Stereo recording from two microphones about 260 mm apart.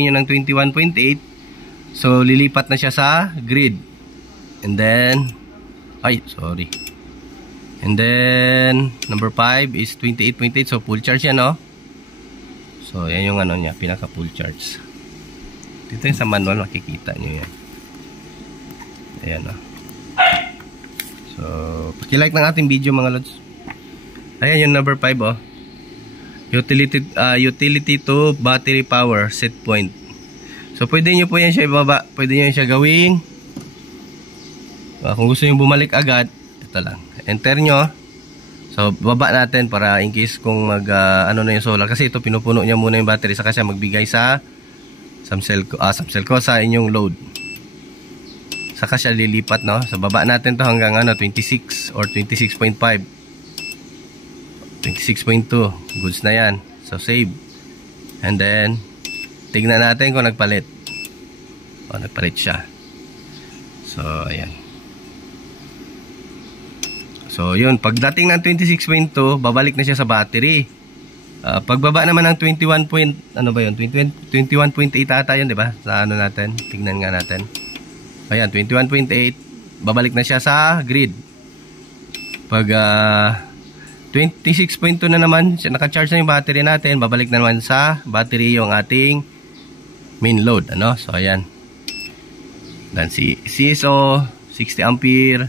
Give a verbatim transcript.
ng twenty-one point eight. So lilipat na siya sa grid. And then ay sorry. And then number five is twenty-eight point eight. So full charge yan, no? So yan yung ano niya, pinaka full charge. Dito yung sa manual, makikita nyo yan. Ayan, no? So paki-like ng ating video mga lods. Ayan yung number five, oh. Utility, uh, utility to battery power set point. So pwede nyo po yan siya ibaba. Pwede nyo yan siya gawing uh, kung gusto nyo bumalik agad, ito lang, enter nyo. So baba natin para in case kung mag uh, ano na yung solar, kasi ito pinupuno niya muna yung battery saka siya magbigay sa Samselco, ah, Samselco sa inyong load. Saka siya lilipat, no? So baba natin to hanggang ano twenty-six or twenty-six point five. twenty-six point two, goods na yan. So save. And then tignan natin kung nagpalit. O, nagpalit siya. So ayan. So yun, pagdating ng twenty-six point two, babalik na siya sa battery. uh, Pagbaba naman ng twenty-one point, ano ba yun, twenty-one point eight ata yun, diba? Sa ano natin, tignan nga natin. Ayan, twenty-one point eight, babalik na siya sa grid. Pag uh, twenty-six point two na naman, naka-charge na yung battery natin, babalik na naman sa battery yung ating main load, ano? So ayan. Then si C S O sixty ampere.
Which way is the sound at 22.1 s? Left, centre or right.
Centre.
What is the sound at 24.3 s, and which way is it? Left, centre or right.
Speech, centre.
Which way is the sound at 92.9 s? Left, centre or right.
Centre.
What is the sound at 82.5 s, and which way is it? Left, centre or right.
Speech, centre.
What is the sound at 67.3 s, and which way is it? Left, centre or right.
Speech, centre.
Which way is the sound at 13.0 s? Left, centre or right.
Centre.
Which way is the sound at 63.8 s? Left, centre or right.
Centre.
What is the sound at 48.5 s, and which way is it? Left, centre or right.
Speech, centre.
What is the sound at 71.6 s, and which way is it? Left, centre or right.
Speech, centre.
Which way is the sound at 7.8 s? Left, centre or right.
Centre.